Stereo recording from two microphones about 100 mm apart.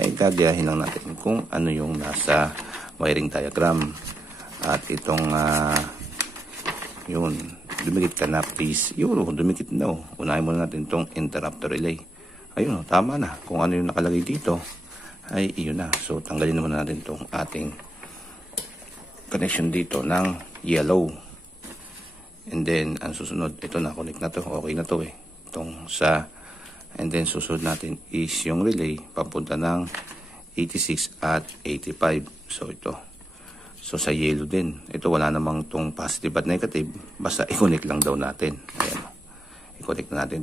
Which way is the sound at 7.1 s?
25° right (ahead or behind).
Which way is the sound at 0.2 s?
30° right (ahead or behind).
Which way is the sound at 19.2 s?
10° left (ahead or behind).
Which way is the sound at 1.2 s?
15° right (ahead or behind).